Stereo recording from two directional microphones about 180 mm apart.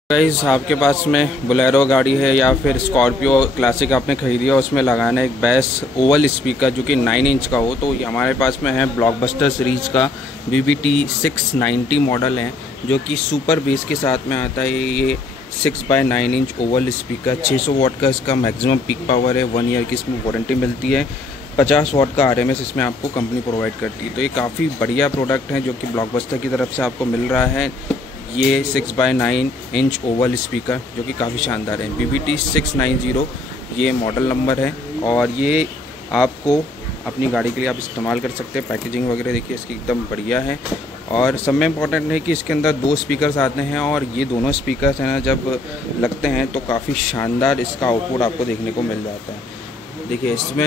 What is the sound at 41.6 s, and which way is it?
Speech, centre (ahead or behind).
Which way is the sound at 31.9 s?
5° left (ahead or behind).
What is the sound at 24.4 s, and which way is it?
Speech, 15° left (ahead or behind).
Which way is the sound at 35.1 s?
5° right (ahead or behind).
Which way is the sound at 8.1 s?
5° left (ahead or behind).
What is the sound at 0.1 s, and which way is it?
Speech, 5° right (ahead or behind).